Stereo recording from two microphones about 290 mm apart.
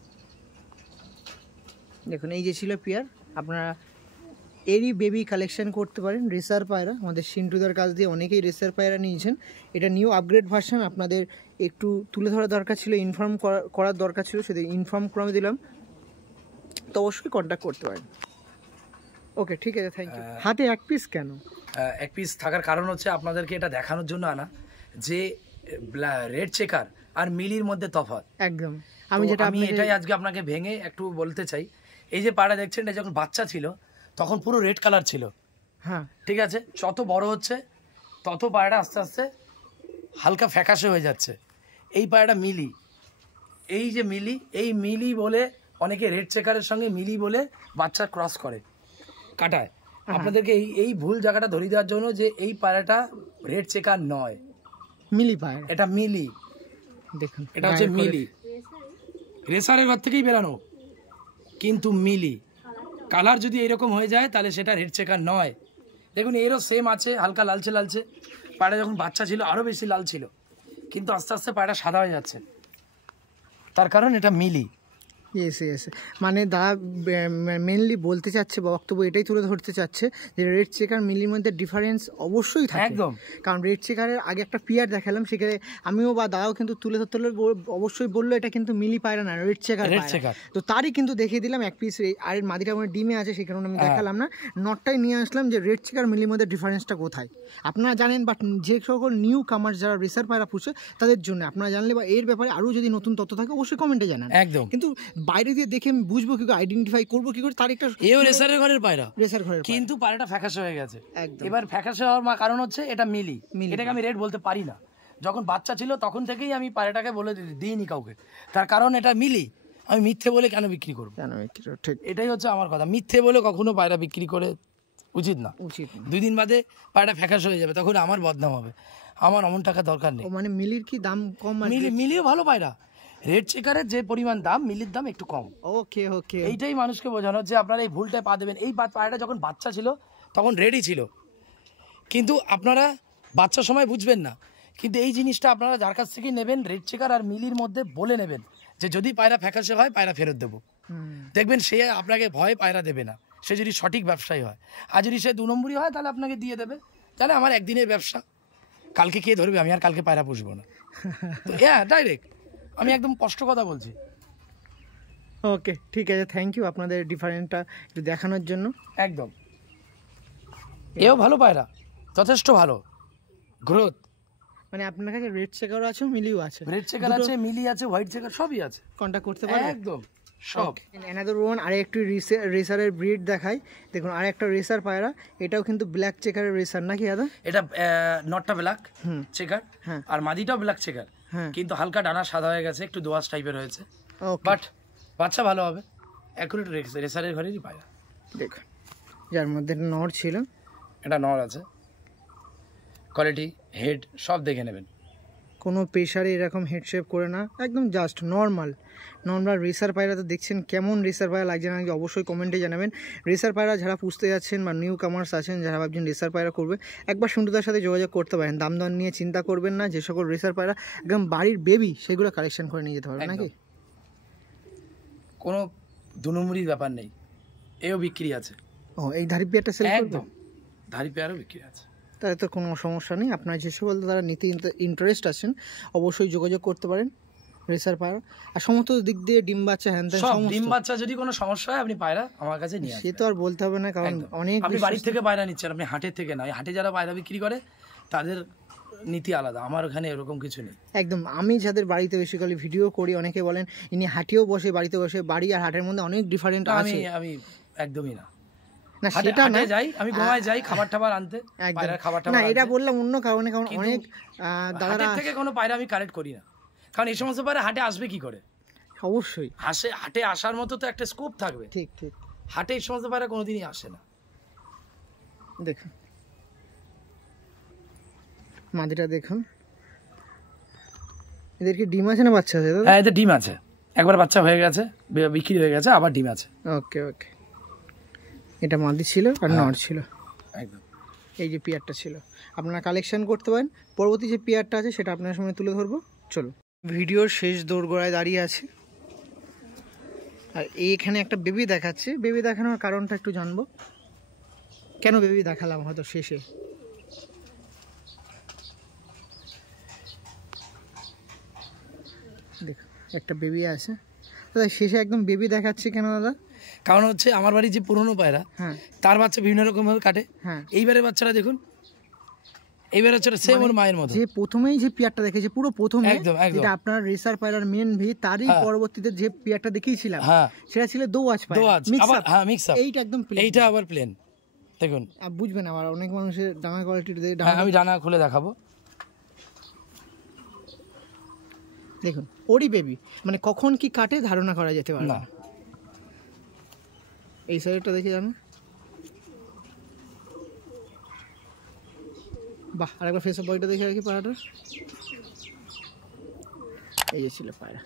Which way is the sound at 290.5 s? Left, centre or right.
Centre.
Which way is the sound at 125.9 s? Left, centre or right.
Left.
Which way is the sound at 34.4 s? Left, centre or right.
Centre.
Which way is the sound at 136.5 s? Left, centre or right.
Centre.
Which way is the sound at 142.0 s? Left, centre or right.
Left.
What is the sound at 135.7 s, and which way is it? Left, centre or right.
Speech, right.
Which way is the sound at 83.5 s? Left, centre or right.
Centre.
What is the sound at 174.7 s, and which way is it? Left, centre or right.
Speech, centre.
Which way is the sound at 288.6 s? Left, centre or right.
Centre.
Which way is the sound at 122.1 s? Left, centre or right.
Centre.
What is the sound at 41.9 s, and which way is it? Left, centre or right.
Speech, left.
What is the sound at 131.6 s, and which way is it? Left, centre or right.
Speech, left.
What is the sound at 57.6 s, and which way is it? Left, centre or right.
Speech, centre.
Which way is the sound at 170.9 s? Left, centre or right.
Left.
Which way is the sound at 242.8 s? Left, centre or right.
Centre.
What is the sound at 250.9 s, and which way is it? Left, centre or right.
Speech, centre.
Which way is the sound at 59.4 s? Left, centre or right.
Centre.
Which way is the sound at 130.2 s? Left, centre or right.
Centre.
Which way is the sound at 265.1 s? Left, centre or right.
Centre.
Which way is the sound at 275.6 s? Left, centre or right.
Centre.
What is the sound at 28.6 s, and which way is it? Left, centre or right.
Speech, centre.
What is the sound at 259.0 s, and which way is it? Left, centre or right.
Speech, centre.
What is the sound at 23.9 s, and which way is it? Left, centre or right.
Speech, centre.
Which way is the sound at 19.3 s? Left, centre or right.
Centre.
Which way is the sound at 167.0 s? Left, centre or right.
Centre.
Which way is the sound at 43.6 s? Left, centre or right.
Centre.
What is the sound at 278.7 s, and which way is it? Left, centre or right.
Speech, centre.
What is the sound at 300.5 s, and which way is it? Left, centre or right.
Speech, centre.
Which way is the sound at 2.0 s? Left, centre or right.
Centre.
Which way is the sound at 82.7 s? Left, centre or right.
Centre.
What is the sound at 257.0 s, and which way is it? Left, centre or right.
Speech, centre.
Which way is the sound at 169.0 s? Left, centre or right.
Centre.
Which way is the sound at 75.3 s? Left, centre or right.
Centre.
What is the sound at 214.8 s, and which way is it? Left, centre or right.
Speech, centre.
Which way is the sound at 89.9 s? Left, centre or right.
Left.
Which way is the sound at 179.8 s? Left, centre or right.
Centre.